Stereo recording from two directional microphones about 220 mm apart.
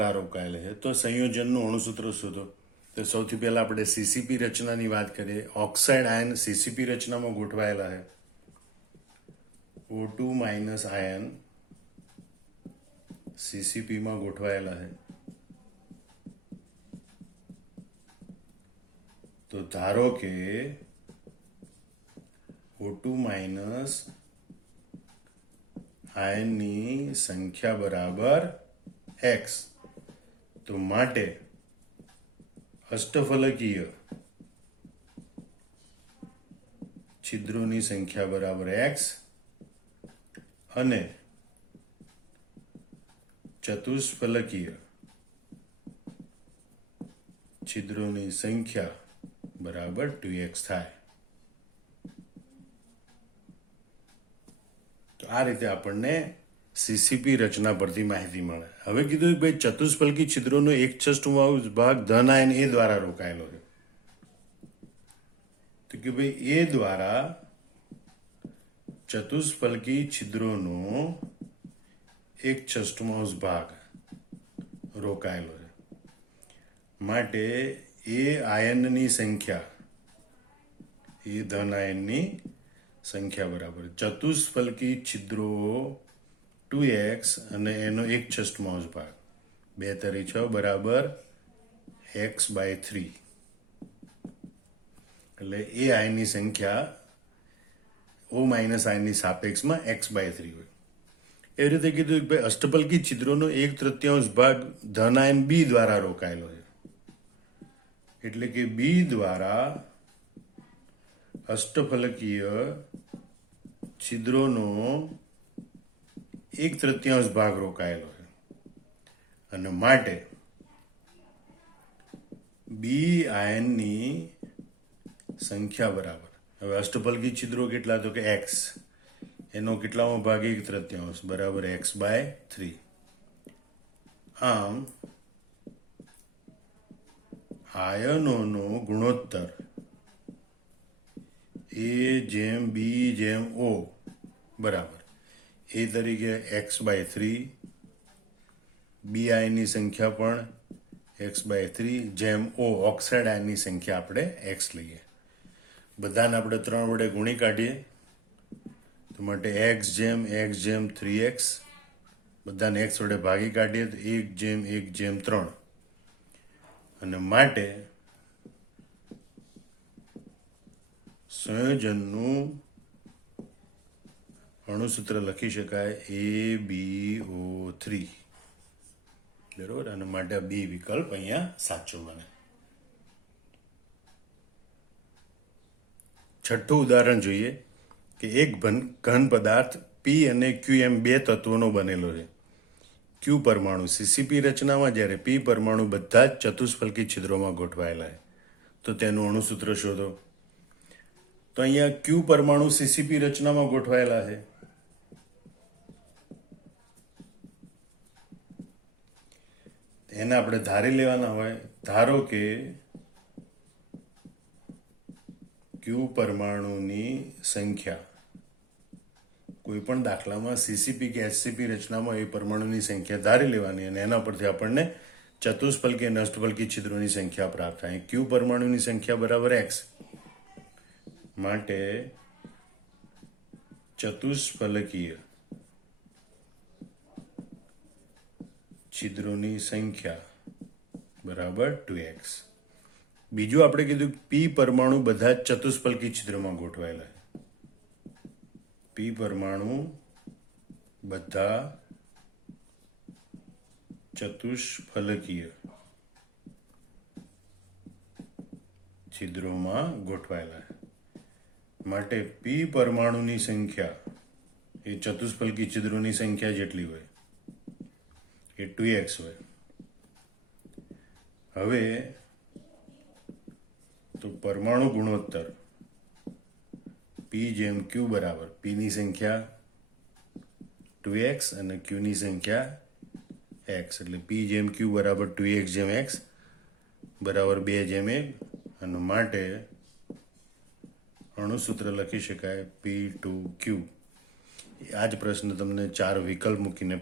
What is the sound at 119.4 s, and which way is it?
Speech, 45° right (ahead or behind).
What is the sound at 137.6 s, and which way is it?
Speech, 50° right (ahead or behind).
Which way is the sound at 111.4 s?
50° right (ahead or behind).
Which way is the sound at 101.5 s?
50° right (ahead or behind).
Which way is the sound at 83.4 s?
55° right (ahead or behind).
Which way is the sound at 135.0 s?
25° right (ahead or behind).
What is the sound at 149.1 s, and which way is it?
Speech, 50° right (ahead or behind).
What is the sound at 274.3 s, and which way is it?
Speech, 50° right (ahead or behind).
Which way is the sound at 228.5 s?
50° right (ahead or behind).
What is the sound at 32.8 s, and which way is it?
Speech, 55° right (ahead or behind).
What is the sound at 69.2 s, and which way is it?
Speech, 55° right (ahead or behind).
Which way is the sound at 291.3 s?
50° right (ahead or behind).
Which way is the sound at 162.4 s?
50° right (ahead or behind).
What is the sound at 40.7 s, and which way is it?
Speech, 55° right (ahead or behind).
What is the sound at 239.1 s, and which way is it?
A man's voice, 50° right (ahead or behind).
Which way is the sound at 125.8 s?
55° right (ahead or behind).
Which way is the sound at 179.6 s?
45° right (ahead or behind).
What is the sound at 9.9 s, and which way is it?
Speech, 50° right (ahead or behind).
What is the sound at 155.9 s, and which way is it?
Speech, 40° right (ahead or behind).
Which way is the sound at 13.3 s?
50° right (ahead or behind).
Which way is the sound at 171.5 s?
50° right (ahead or behind).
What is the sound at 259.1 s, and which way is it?
Speech, 55° right (ahead or behind).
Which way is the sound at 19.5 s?
50° right (ahead or behind).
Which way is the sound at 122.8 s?
50° right (ahead or behind).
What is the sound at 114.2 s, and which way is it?
Speech, 50° right (ahead or behind).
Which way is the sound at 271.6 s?
55° right (ahead or behind).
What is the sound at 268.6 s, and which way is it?
Speech, 50° right (ahead or behind).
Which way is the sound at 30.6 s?
55° right (ahead or behind).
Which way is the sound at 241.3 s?
55° right (ahead or behind).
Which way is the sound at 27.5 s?
55° right (ahead or behind).